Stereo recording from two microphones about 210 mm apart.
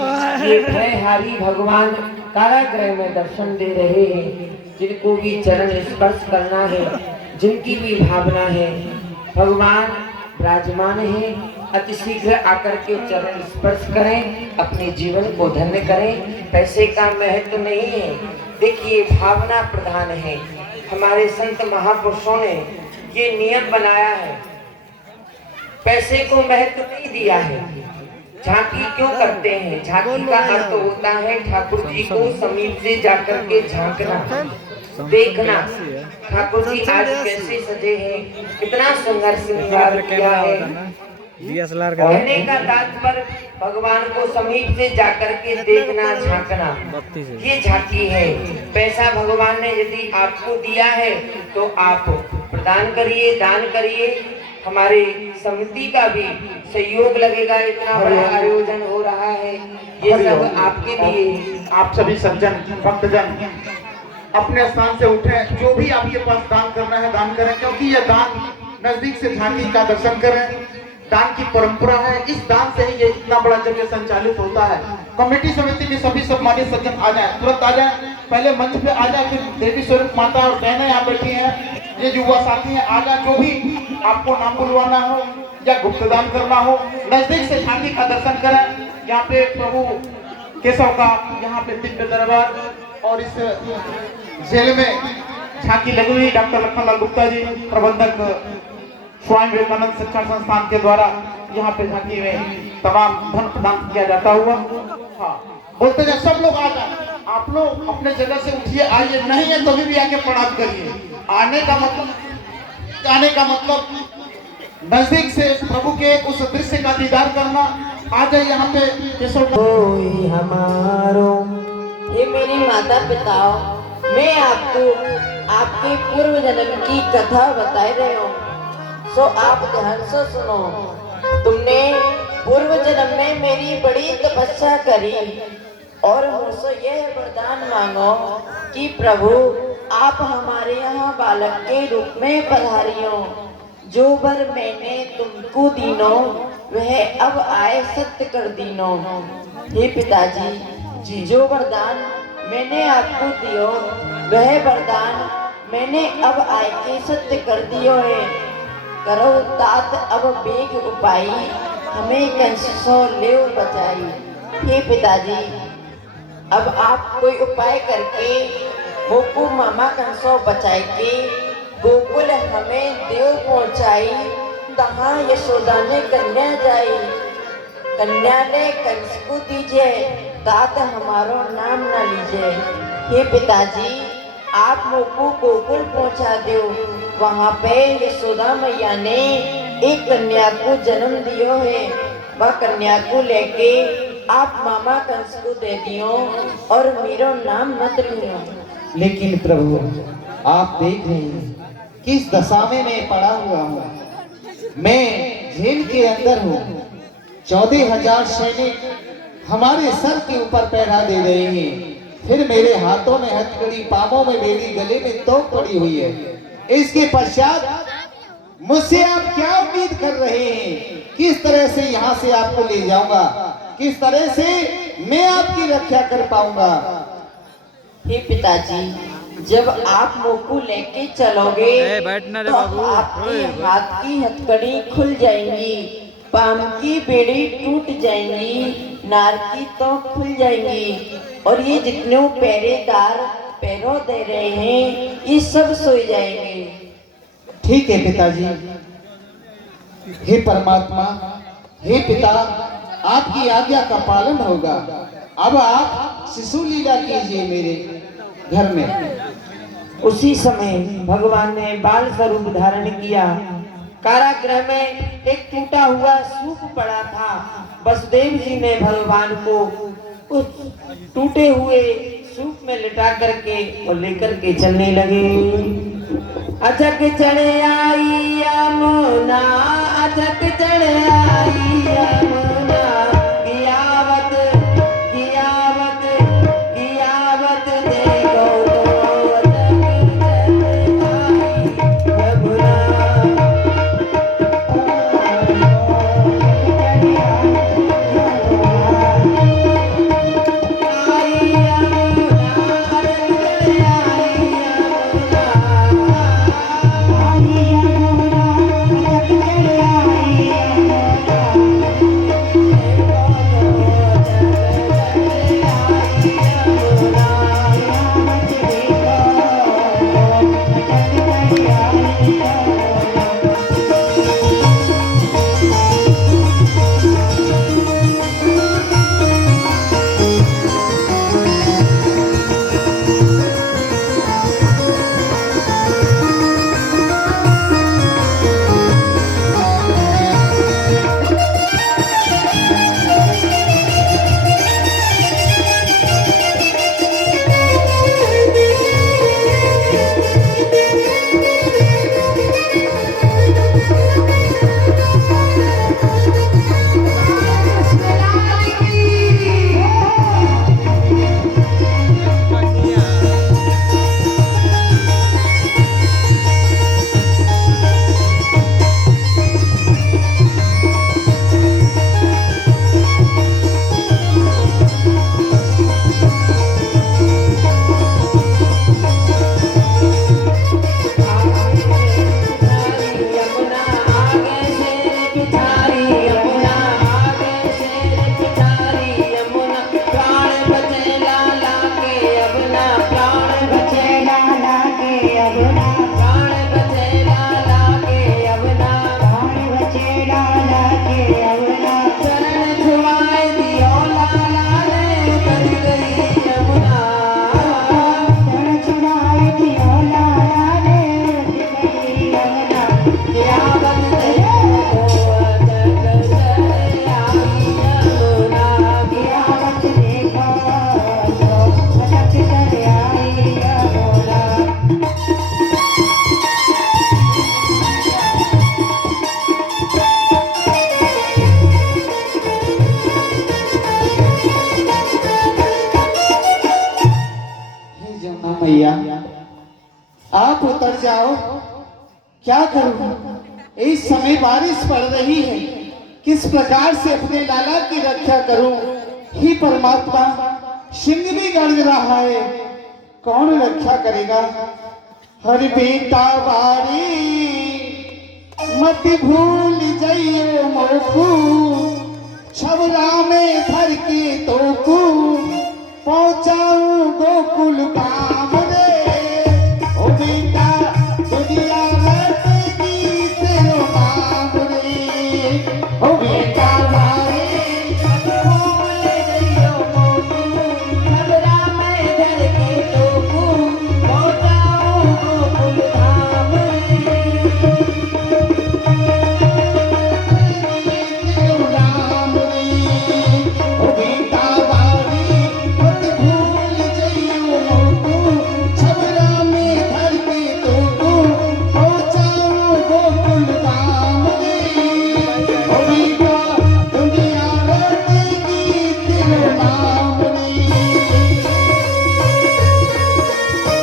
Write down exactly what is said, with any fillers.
ये भयहारी भगवान कारागृह में दर्शन दे रहे हैं। जिनको भी चरण स्पर्श करना है, जिनकी भी भावना है, भगवान विराजमान है। अति शीघ्र आकर के चरण स्पर्श करें, अपने जीवन को धन्य करें। पैसे का महत्व नहीं है, देखिए भावना प्रधान है। हमारे संत महापुरुषों ने ये नियम बनाया है, पैसे को महत्व नहीं दिया है। झांकी क्यों करते हैं? झांकी का अर्थ होता है ठाकुर जी को समीप से जाकर के झांकना, देखना। ठाकुर जी आज कैसे सजे हैं, कितना सुंदर श्रृंगार किया है। कहने का तात्पर्य भगवान को समीप से जाकर के देखना, झांकना, ये झांकी है। पैसा भगवान ने यदि आपको दिया है तो आप प्रदान करिए, दान करिए। हमारे समिति का भी सहयोग लगेगा, इतना बड़ा आयोजन हो रहा है, ये सब आपके लिए। आप सभी सज्जन भक्तजन अपने स्थान से उठें, जो भी आपके पास दान करना है दान करें, क्योंकि ये दान नजदीक से झांकी का दर्शन करें, दान की परंपरा है। इस दान से ही ये इतना बड़ा जगह संचालित होता है। कमेटी समिति में सभी सम्मानित सज्जन आ जाएं, तुरंत आ जाएं, पहले मंच पे आ जाए। फिर देवी स्वरूप माता और बहनें यहाँ बैठी हैं, ये युवा साथी हैं, आ जाए। जो भी आपको नाम बुलवाना हो या गुप्तदान करना हो, नजदीक से झांकी का दर्शन करें। यहाँ पे प्रभु केशव का यहाँ पे दिव्य दरबार और इस जेल में झांकी लगी हुई। डॉक्टर लखनलाल गुप्ता जी प्रबंधक स्वामी विवेकानंद शिक्षण संस्थान के द्वारा यहाँ पे झांकी में तमाम धन प्रदान किया जाता हुआ। हाँ, बोलते हैं सब लोग आ जाए। आप लोग अपने जगह से उठिए, आइए, नहीं है तो भी आके प्रणाम करिए। आने का मतलब आने का मतलब नजदीक से प्रभु के उस दृश्य का दीदार करना। आ जाए यहाँ पे कोई हमारो। ये मेरी माता पिताओं, मैं आपको आपके पूर्व जन्म की कथा बता रही हूँ, सो आप ध्यान से सुनो। तुमने पूर्व जन्म में मेरी बड़ी तपस्या करी और मुझसे यह वरदान मांगो कि प्रभु आप हमारे यहाँ बालक के रूप में पधारियो। जो वर मैंने तुमको दीनो वह अब आए सत्य कर दीनो। हे पिताजी जी, जो वरदान मैंने आपको दियो वह वरदान मैंने अब आए के सत्य कर दियो है। करो तात अब बेग उपाई, हमें कंस सो ले बचाई। हे पिताजी, अब आप कोई उपाय करके गोकुल मामा कंसो बचाई के गोकुल हमें देव पहुंचाई। तहाँ यशोदा ने कन्या जाई, कन्या ने कंस को दीजिए, तात हमारो नाम न लीजिए। हे पिताजी, आप मोको गोकुल पहुंचा दो, वहाँ पे यशोदा मैया ने एक कन्या को जन्म दियो है। वह कन्या को लेके आप मामा कंस को दे दियो और मेरो नाम मत लियो। लेकिन प्रभु आप देख रहे हैं किस दशा में मैं पड़ा हुआ हूँ। मैं जेल के अंदर हूँ, चौदह हजार सैनिक हमारे सर के ऊपर पहरा दे रहे हैं, फिर मेरे हाथों में हथकड़ी, पांवों में बेड़ी, गले में तोप पड़ी हुई है। इसके पश्चात मुझसे आप क्या उम्मीद कर रहे हैं? किस तरह से यहाँ से आपको ले जाऊंगा, किस तरह से मैं आपकी रक्षा कर पाऊंगा? हे पिताजी, जब आप मोको लेके चलोगे तो आपके हाथ की हथकड़ी खुल जाएंगी, पाम की बेड़ी टूट जाएंगी, नार की तो खुल जाएंगी, और ये जितने पहरेदार पैरों दे रहे हैं ये सब सोई जाएंगे। ठीक है पिताजी। हे परमात्मा, हे पिता, आपकी आज्ञा का पालन होगा। अब आप शिशु लीला कीजिए मेरे घर में। उसी समय भगवान ने बाल स्वरूप धारण किया। कारागृह में एक टूटा हुआ सूप पड़ा था। वसुदेव जी ने भगवान को उस टूटे हुए सूप में लिटा करके और लेकर के चलने लगे। अचक चढ़ आई यमुना, अचक चढ़ आई यमुना, गियावत गियावत गियावत देखो तो आप उतर जाओ। क्या करूं, इस समय बारिश पड़ रही है, किस प्रकार से अपने लाला की रक्षा करूं। ही परमात्मा, सिंह भी गर्ज रहा है, कौन रक्षा करेगा। हरि बेटा बारी मत भूल जाइयो मोकू, छबरा में धर के तोकू पहुंचाऊं गोकुल धाम रे। ओ बेटा दुनिया रटेगी तेरो नाम रे। ओ बेटा मारे मत भूल जाइयो मोकू, छबरा में धर के तोकू पहुंचाऊं गोकुल धाम रे। तेरो नाम रे। ओ बेटा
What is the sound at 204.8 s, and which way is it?
A man's voice, 30° left (ahead or behind).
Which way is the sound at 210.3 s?
35° left (ahead or behind).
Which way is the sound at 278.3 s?
30° left (ahead or behind).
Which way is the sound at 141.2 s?
30° left (ahead or behind).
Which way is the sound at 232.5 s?
35° left (ahead or behind).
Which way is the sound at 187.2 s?
35° left (ahead or behind).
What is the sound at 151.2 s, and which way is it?
Speech, 30° left (ahead or behind).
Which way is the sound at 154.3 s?
30° left (ahead or behind).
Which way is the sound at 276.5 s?
30° left (ahead or behind).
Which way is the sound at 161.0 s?
35° left (ahead or behind).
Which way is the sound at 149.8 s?
30° left (ahead or behind).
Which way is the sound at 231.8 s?
5° right (ahead or behind).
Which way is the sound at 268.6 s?
30° left (ahead or behind).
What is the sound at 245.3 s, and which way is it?
Speech, 30° left (ahead or behind).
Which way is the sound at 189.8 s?
35° left (ahead or behind).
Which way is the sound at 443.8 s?
35° left (ahead or behind).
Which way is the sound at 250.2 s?
30° left (ahead or behind).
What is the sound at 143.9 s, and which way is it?
Speech, 30° left (ahead or behind).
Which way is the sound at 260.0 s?
35° left (ahead or behind).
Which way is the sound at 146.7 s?
30° left (ahead or behind).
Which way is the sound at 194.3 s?
30° left (ahead or behind).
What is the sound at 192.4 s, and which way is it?
A man's voice, 30° left (ahead or behind).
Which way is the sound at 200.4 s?
30° left (ahead or behind).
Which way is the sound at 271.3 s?
30° left (ahead or behind).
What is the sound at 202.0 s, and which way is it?
A man's voice, 35° left (ahead or behind).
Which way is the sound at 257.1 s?
35° left (ahead or behind).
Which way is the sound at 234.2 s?
30° left (ahead or behind).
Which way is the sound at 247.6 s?
30° left (ahead or behind).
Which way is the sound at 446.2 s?
35° left (ahead or behind).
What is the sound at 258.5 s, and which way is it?
A woman's voice, 35° left (ahead or behind).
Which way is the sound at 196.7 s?
30° left (ahead or behind).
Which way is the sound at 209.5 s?
30° left (ahead or behind).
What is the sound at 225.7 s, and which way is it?
Speech, 30° left (ahead or behind).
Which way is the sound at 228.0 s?
30° left (ahead or behind).